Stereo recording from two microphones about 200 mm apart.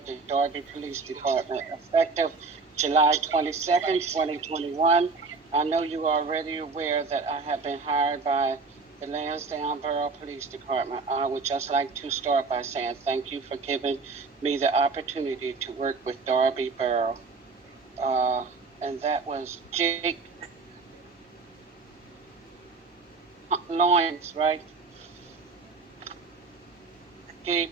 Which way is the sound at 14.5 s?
35° right (ahead or behind).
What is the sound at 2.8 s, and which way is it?
A man's voice, 35° right (ahead or behind).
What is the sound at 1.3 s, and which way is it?
A man's voice, 35° right (ahead or behind).